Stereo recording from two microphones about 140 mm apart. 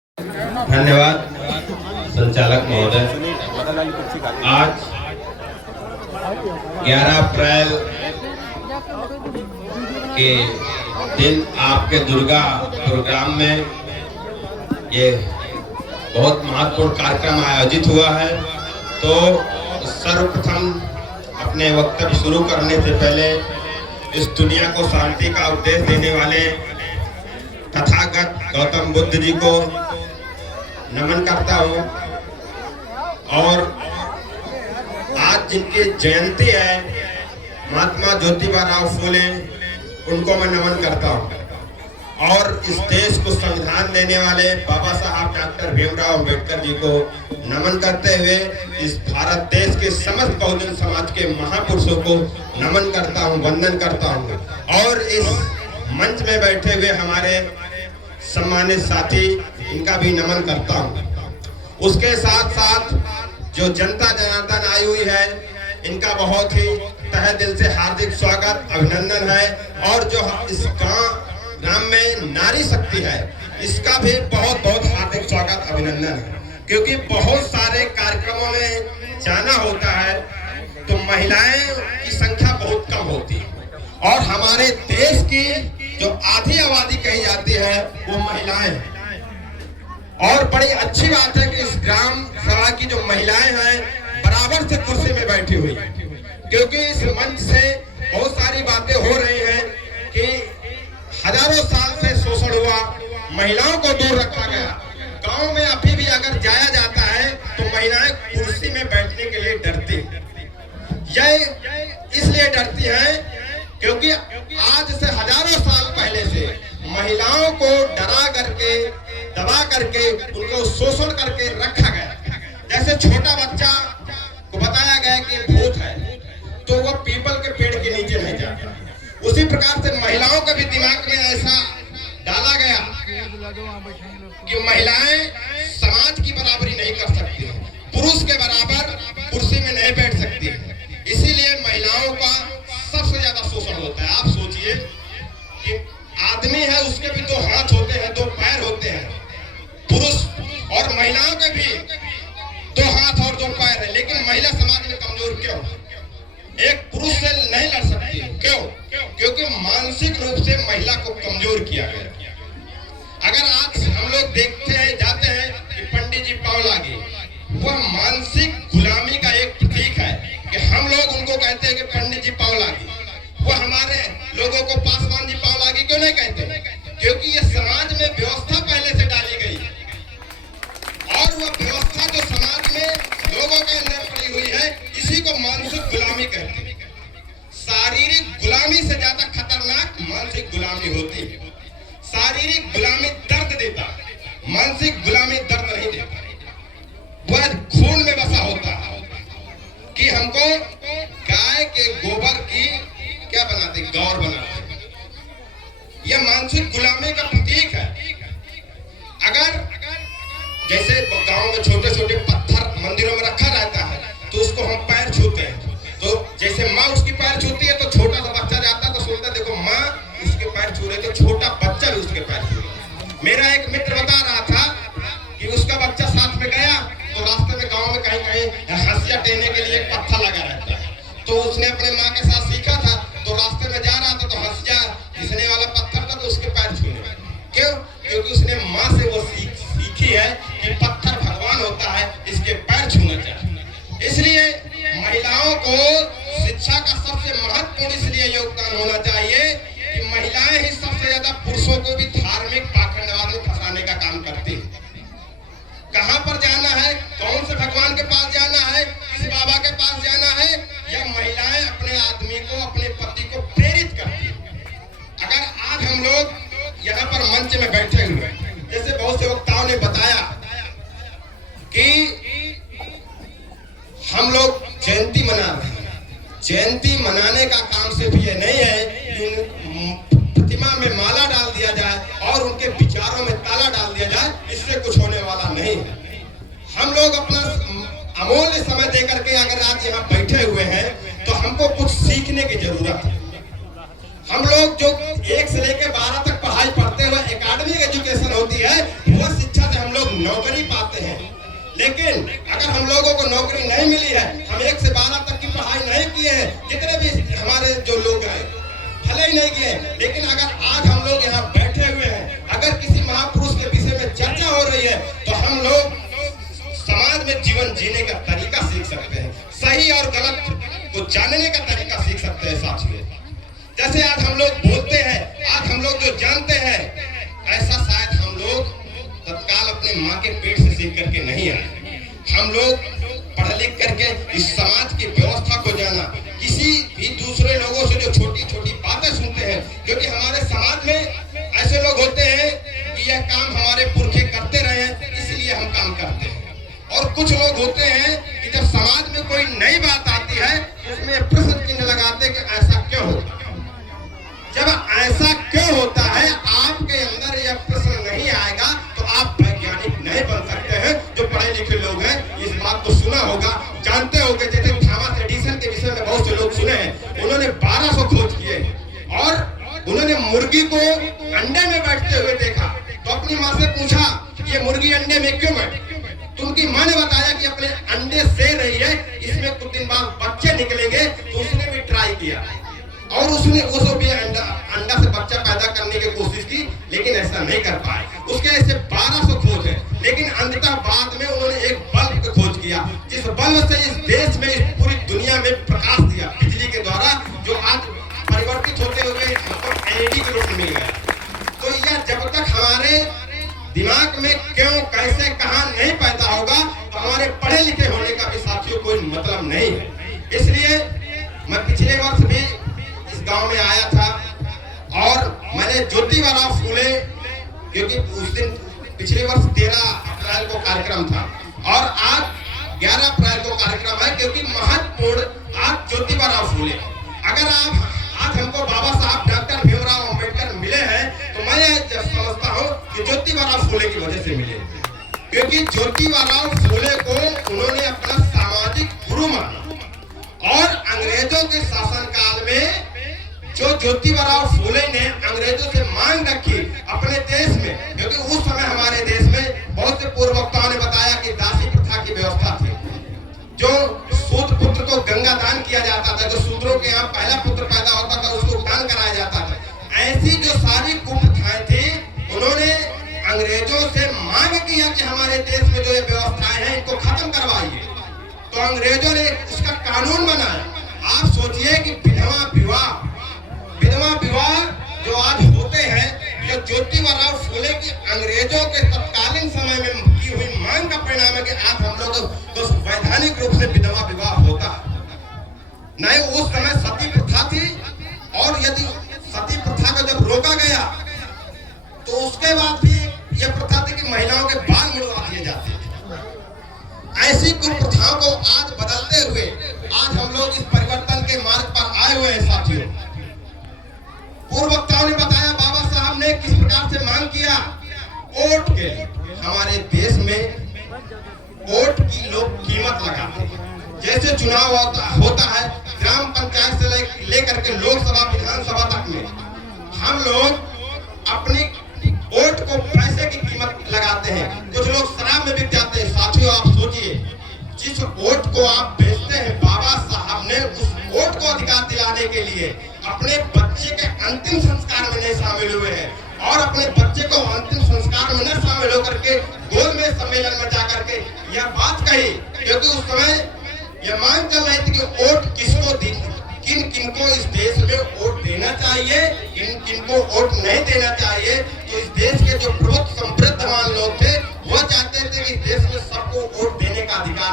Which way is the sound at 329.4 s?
35° left (ahead or behind).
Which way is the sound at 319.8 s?
30° left (ahead or behind).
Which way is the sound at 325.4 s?
35° left (ahead or behind).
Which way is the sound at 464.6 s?
20° right (ahead or behind).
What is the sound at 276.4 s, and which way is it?
Music, 50° left (ahead or behind).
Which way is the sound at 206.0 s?
35° left (ahead or behind).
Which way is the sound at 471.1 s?
25° right (ahead or behind).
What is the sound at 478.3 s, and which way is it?
Speech, 40° left (ahead or behind).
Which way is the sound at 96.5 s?
40° left (ahead or behind).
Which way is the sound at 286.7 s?
50° left (ahead or behind).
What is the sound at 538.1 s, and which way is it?
Music, 30° right (ahead or behind).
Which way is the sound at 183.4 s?
35° left (ahead or behind).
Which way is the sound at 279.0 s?
50° left (ahead or behind).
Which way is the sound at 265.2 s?
35° left (ahead or behind).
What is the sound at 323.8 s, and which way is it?
Music, 35° left (ahead or behind).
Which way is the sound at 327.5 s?
35° left (ahead or behind).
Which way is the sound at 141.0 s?
35° left (ahead or behind).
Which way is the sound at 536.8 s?
30° right (ahead or behind).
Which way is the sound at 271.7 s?
55° left (ahead or behind).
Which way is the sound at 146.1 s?
35° left (ahead or behind).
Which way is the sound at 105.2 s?
45° left (ahead or behind).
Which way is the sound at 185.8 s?
35° left (ahead or behind).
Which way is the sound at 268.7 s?
60° left (ahead or behind).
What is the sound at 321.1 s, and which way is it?
Music, 35° left (ahead or behind).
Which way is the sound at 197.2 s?
35° left (ahead or behind).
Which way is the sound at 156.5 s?
35° left (ahead or behind).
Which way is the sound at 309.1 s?
50° left (ahead or behind).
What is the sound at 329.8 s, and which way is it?
Music, 35° left (ahead or behind).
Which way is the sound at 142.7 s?
35° left (ahead or behind).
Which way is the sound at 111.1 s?
60° left (ahead or behind).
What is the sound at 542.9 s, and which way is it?
A man's voice, 30° right (ahead or behind).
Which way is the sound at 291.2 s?
50° left (ahead or behind).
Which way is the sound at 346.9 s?
30° left (ahead or behind).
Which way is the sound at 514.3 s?
25° right (ahead or behind).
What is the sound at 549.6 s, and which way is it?
Speech, 30° right (ahead or behind).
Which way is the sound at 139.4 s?
35° left (ahead or behind).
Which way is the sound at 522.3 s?
25° right (ahead or behind).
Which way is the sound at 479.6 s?
65° left (ahead or behind).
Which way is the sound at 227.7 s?
35° left (ahead or behind).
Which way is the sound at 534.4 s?
30° right (ahead or behind).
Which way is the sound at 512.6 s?
25° right (ahead or behind).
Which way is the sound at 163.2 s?
35° left (ahead or behind).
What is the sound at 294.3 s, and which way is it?
Music, 50° left (ahead or behind).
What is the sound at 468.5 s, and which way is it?
A man's voice, 20° right (ahead or behind).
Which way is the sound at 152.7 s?
35° left (ahead or behind).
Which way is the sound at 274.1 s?
50° left (ahead or behind).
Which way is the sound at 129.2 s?
55° left (ahead or behind).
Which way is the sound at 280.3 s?
50° left (ahead or behind).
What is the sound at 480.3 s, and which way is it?
A man's voice, 80° left.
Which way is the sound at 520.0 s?
25° right (ahead or behind).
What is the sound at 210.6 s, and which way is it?
Music, 35° left (ahead or behind).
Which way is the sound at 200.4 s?
45° left (ahead or behind).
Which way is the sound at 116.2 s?
50° left (ahead or behind).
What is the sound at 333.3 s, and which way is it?
Music, 40° left (ahead or behind).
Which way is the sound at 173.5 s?
35° left (ahead or behind).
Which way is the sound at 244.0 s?
35° left (ahead or behind).